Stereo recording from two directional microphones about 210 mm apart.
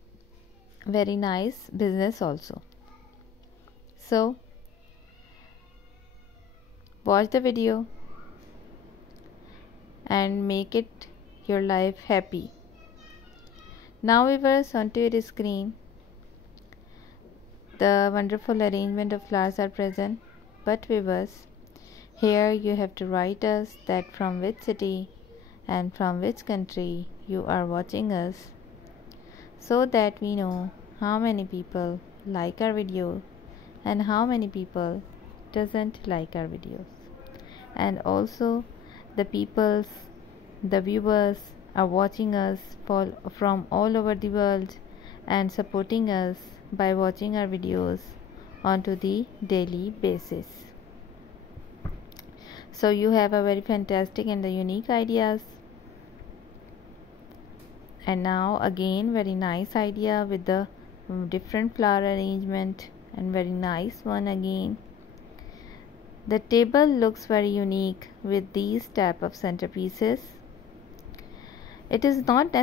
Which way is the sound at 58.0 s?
20° left (ahead or behind).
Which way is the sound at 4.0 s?
15° left (ahead or behind).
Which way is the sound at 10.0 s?
15° left (ahead or behind).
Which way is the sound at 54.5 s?
20° left (ahead or behind).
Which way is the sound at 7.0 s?
15° left (ahead or behind).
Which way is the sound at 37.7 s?
20° left (ahead or behind).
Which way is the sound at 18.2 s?
15° left (ahead or behind).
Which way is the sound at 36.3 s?
20° left (ahead or behind).